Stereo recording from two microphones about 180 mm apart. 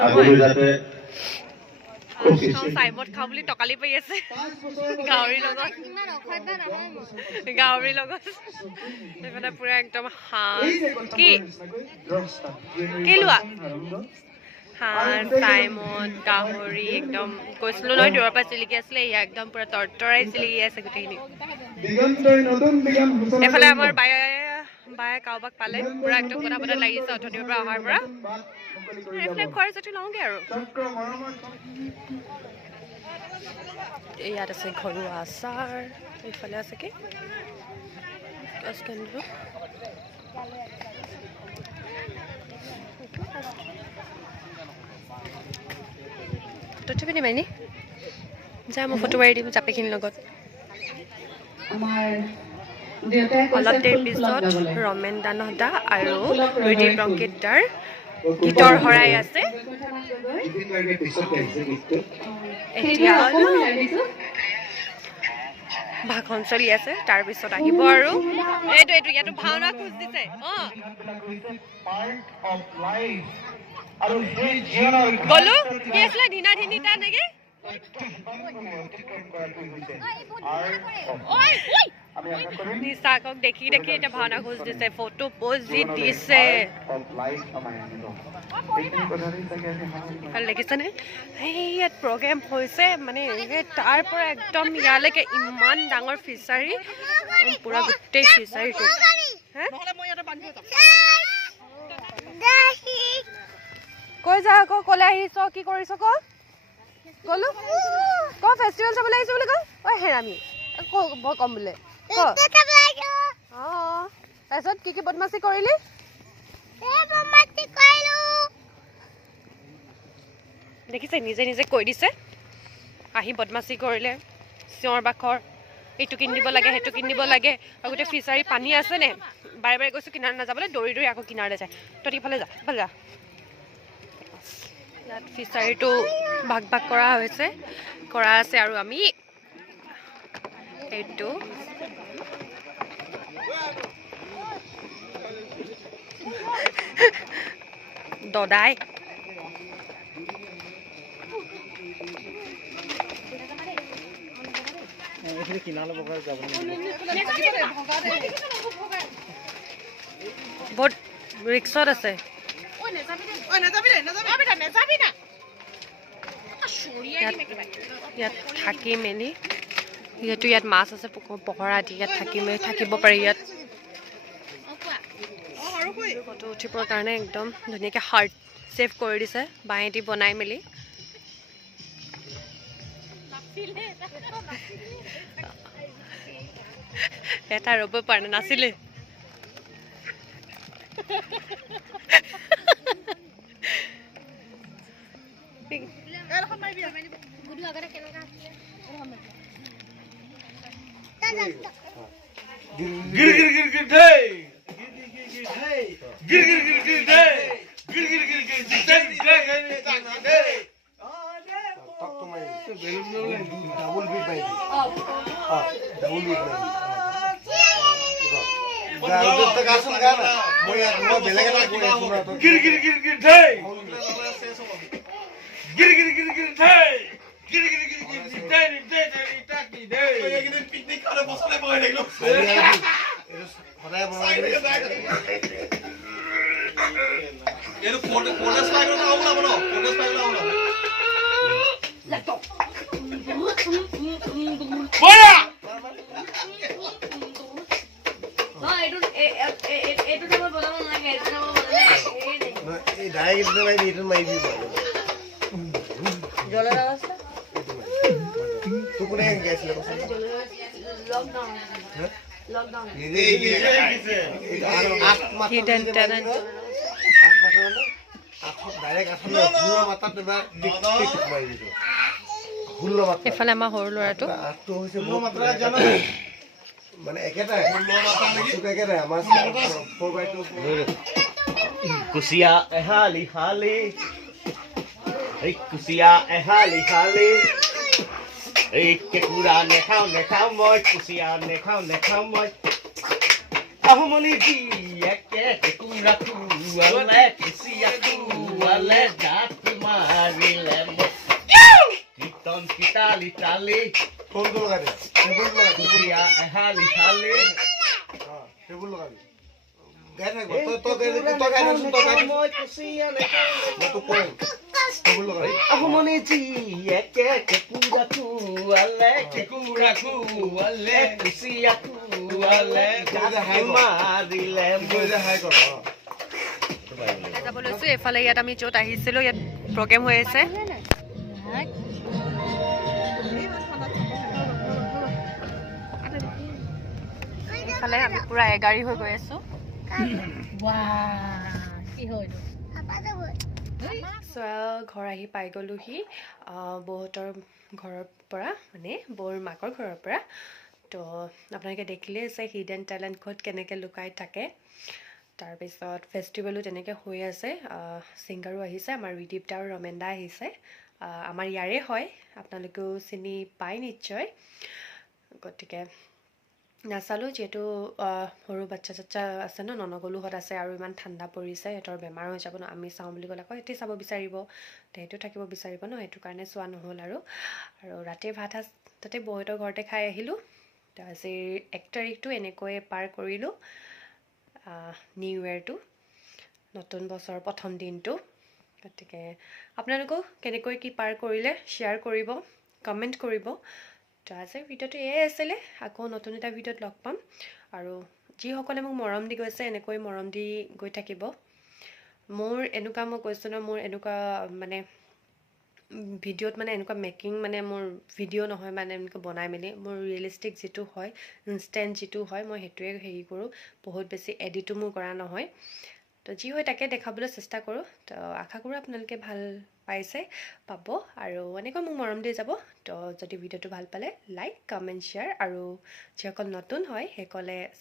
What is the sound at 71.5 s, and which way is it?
A man's voice, 50° right (ahead or behind).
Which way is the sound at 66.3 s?
10° right (ahead or behind).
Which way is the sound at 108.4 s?
15° left (ahead or behind).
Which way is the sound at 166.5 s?
80° right.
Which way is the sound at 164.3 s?
30° right (ahead or behind).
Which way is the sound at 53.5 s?
10° right (ahead or behind).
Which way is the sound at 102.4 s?
10° right (ahead or behind).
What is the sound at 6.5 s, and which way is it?
A woman's voice, 40° right (ahead or behind).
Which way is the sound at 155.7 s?
90° right.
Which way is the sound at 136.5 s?
15° right (ahead or behind).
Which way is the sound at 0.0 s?
90° right.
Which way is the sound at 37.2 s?
70° right (ahead or behind).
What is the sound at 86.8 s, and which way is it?
A man's voice, 25° right (ahead or behind).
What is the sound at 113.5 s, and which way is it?
Speech, 15° left (ahead or behind).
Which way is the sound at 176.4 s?
5° right (ahead or behind).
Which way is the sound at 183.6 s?
90° right.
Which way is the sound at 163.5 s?
35° right (ahead or behind).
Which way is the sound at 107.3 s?
20° left (ahead or behind).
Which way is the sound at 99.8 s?
45° right (ahead or behind).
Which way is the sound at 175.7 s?
35° right (ahead or behind).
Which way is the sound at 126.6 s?
50° left (ahead or behind).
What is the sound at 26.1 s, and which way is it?
A man's voice, centre (ahead or behind).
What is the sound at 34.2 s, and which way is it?
A man's voice, centre (ahead or behind).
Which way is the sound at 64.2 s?
60° right (ahead or behind).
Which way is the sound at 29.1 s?
5° right (ahead or behind).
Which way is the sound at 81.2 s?
80° right.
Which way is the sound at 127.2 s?
Centre (ahead or behind).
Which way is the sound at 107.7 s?
Centre (ahead or behind).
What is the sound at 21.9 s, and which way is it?
A man's voice, 85° right.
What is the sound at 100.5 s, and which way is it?
Baby cry, 10° right (ahead or behind).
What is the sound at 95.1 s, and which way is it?
A child's voice, centre (ahead or behind).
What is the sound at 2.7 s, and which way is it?
A woman's voice, 5° right (ahead or behind).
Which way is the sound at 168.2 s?
Centre (ahead or behind).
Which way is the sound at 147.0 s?
15° right (ahead or behind).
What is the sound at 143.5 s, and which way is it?
Vehicle, 35° right (ahead or behind).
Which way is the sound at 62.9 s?
5° left (ahead or behind).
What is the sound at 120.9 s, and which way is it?
Speech, 5° left (ahead or behind).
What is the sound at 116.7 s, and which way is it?
Child singing, 25° left (ahead or behind).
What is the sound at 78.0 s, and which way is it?
A man's voice, 50° right (ahead or behind).